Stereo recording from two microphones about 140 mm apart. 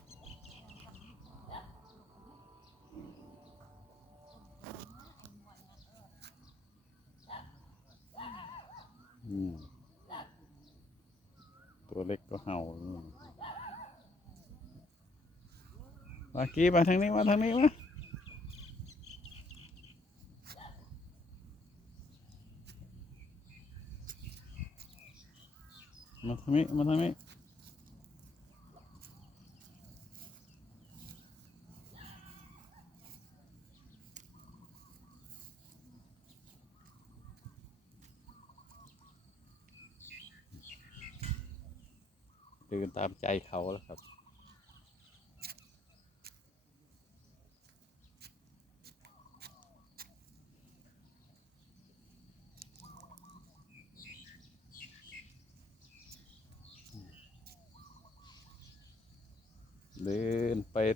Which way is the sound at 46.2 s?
90° right.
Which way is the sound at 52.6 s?
90° right.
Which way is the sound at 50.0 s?
90° right.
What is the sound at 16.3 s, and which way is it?
Speech, 60° left (ahead or behind).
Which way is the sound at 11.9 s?
45° left (ahead or behind).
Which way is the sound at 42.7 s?
55° left (ahead or behind).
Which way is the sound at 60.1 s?
55° left (ahead or behind).